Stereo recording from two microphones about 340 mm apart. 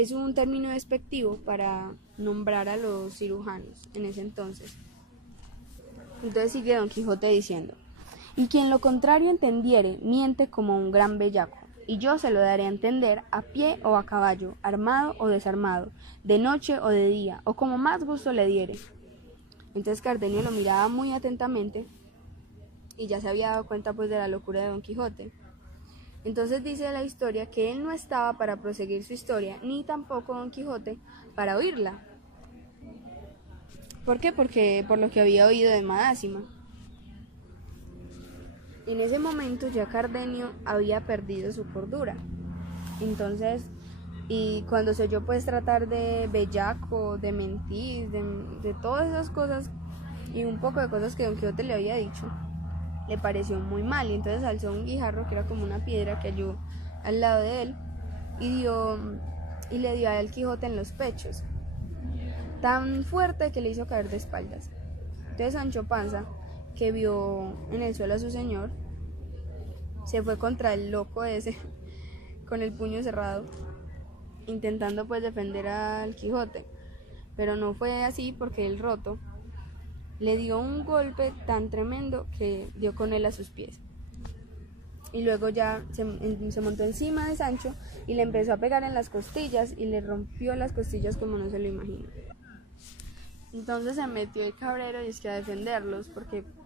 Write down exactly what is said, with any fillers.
Es un término despectivo para nombrar a los cirujanos en ese entonces. Entonces sigue Don Quijote diciendo: y quien lo contrario entendiere, miente como un gran bellaco, y yo se lo daré a entender a pie o a caballo, armado o desarmado, de noche o de día, o como más gusto le diere. Entonces Cardenio lo miraba muy atentamente y ya se había dado cuenta pues de la locura de Don Quijote. Entonces dice la historia que él no estaba para proseguir su historia, ni tampoco Don Quijote para oírla. ¿Por qué? Porque por lo que había oído de Madásima. En ese momento ya Cardenio había perdido su cordura. Entonces, y cuando se oyó pues tratar de bellaco, de mentir, de, de todas esas cosas y un poco de cosas que Don Quijote le había dicho, le pareció muy mal, y entonces alzó un guijarro que era como una piedra que halló al lado de él y, dio, y le dio al Quijote en los pechos, tan fuerte que le hizo caer de espaldas. Entonces Sancho Panza, que vio en el suelo a su señor, se fue contra el loco ese con el puño cerrado, intentando pues defender al Quijote, pero no fue así, porque el roto le dio un golpe tan tremendo que dio con él a sus pies. Y luego ya se, se montó encima de Sancho y le empezó a pegar en las costillas y le rompió las costillas como no se lo imagina. Entonces se metió el cabrero y es que a defenderlos, porque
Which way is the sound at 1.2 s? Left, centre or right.
Right.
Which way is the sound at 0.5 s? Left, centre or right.
Centre.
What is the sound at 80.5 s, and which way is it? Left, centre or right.
Speech, right.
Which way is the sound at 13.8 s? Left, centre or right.
Right.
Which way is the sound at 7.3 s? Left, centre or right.
Right.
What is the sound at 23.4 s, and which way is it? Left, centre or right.
Speech, centre.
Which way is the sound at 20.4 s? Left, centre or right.
Right.